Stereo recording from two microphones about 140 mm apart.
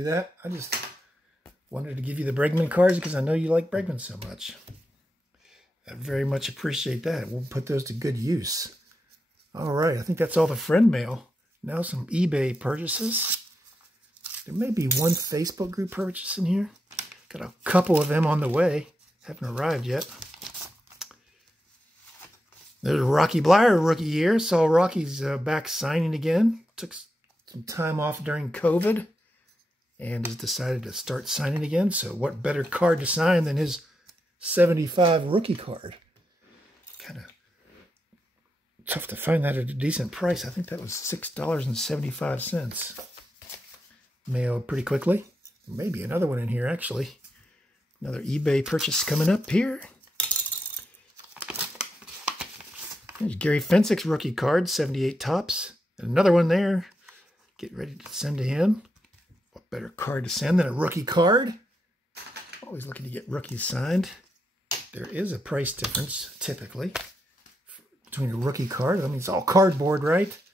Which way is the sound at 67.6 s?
15° right (ahead or behind).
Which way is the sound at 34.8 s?
35° right (ahead or behind).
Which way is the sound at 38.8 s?
15° right (ahead or behind).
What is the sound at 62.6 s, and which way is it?
Speech, 15° left (ahead or behind).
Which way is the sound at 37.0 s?
Centre (ahead or behind).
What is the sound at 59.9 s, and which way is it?
Speech, 15° left (ahead or behind).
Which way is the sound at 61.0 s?
30° right (ahead or behind).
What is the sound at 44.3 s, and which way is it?
Speech, 10° right (ahead or behind).